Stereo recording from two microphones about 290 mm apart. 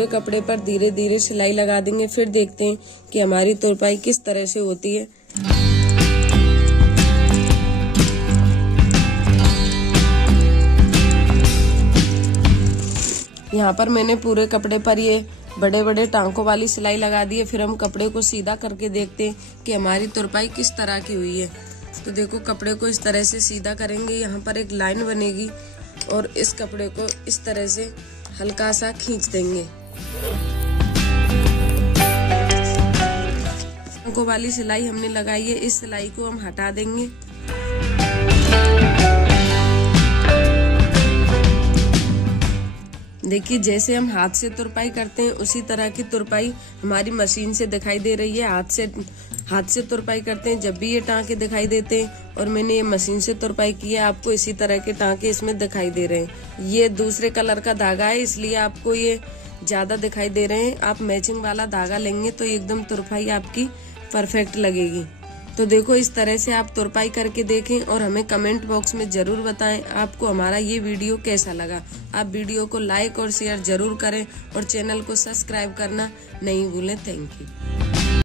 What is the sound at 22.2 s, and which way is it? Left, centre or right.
Speech, left.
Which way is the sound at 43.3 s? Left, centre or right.
Left.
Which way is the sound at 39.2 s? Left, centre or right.
Centre.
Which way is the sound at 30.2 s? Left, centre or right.
Centre.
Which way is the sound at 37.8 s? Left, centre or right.
Centre.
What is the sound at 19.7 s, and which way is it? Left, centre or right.
Speech, left.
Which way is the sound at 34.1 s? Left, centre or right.
Left.